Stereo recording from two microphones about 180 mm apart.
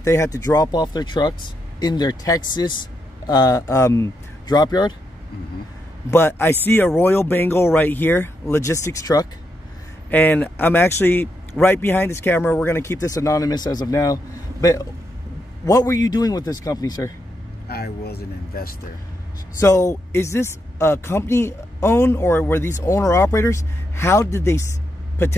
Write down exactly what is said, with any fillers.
They had to drop off their trucks in their Texas uh, um, drop yard. Mm-hmm. But I see a Royal Bengal right here, logistics truck. And I'm actually right behind this camera. We're going to keep this anonymous as of now. But what were you doing with this company, sir? I was an investor. So is this a company owned, or were these owner operators? How did they potentially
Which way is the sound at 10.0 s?
10° left (ahead or behind).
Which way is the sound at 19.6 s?
15° left (ahead or behind).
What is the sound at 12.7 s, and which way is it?
A man's voice, 15° left (ahead or behind).